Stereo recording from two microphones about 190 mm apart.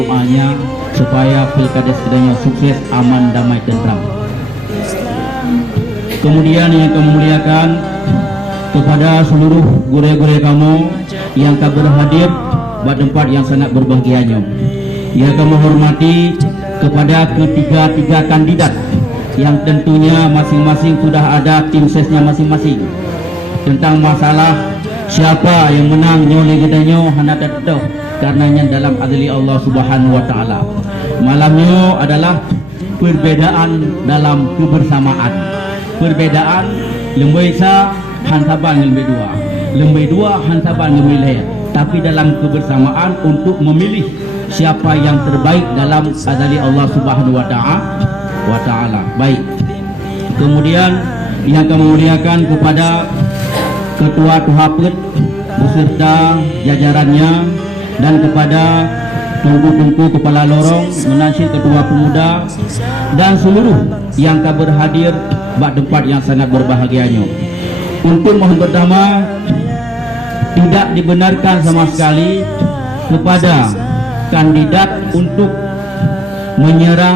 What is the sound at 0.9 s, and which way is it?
Mantra, 35° right (ahead or behind).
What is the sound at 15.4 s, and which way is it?
Mantra, 35° right (ahead or behind).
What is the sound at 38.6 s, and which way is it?
Speech, 35° right (ahead or behind).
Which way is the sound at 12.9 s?
30° right (ahead or behind).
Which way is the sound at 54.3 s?
35° right (ahead or behind).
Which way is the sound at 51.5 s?
35° right (ahead or behind).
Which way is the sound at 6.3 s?
35° right (ahead or behind).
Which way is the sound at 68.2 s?
35° right (ahead or behind).